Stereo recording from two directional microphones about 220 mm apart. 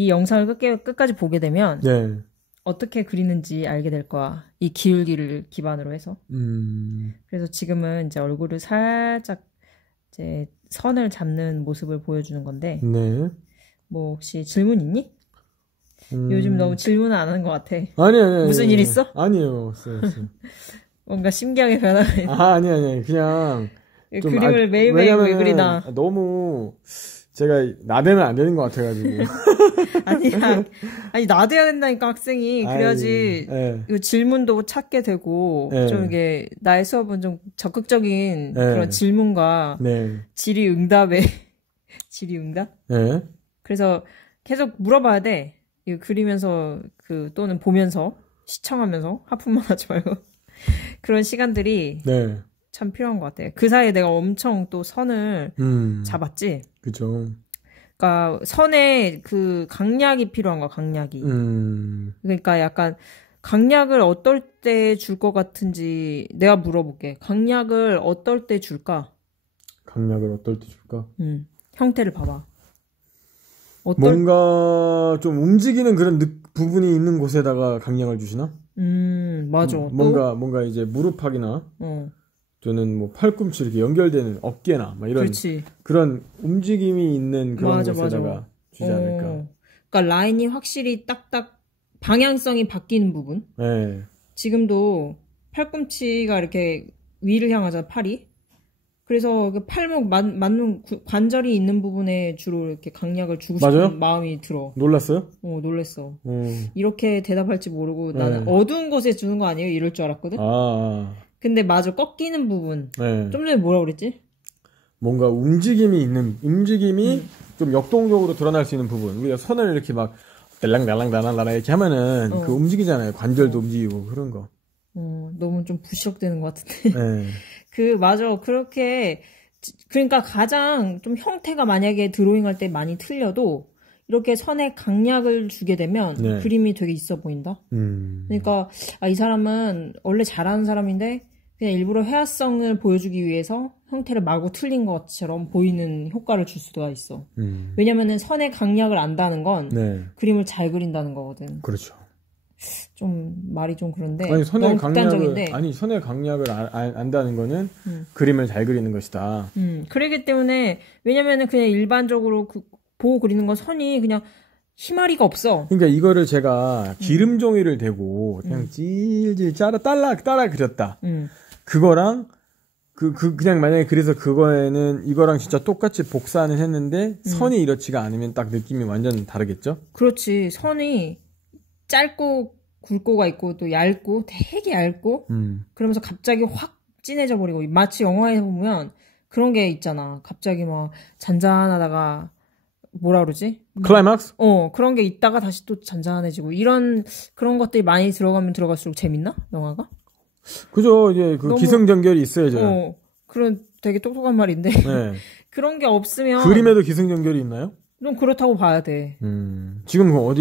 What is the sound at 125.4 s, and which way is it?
A woman's voice, 40° left (ahead or behind).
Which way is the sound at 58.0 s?
55° left (ahead or behind).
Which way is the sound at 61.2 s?
20° right (ahead or behind).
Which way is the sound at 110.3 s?
20° right (ahead or behind).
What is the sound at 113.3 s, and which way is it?
Speech, 40° left (ahead or behind).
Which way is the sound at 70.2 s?
25° right (ahead or behind).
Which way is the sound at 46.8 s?
55° left (ahead or behind).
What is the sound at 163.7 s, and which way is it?
A woman's voice, 50° left (ahead or behind).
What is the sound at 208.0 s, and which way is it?
Speech, 55° left (ahead or behind).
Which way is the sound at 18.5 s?
55° left (ahead or behind).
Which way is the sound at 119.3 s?
10° right (ahead or behind).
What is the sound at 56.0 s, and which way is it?
Speech, 55° left (ahead or behind).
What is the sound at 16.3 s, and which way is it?
Speech, 50° left (ahead or behind).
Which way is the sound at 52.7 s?
55° left (ahead or behind).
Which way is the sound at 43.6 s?
55° left (ahead or behind).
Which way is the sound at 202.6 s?
50° left (ahead or behind).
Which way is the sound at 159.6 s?
50° left (ahead or behind).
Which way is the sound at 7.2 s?
55° left (ahead or behind).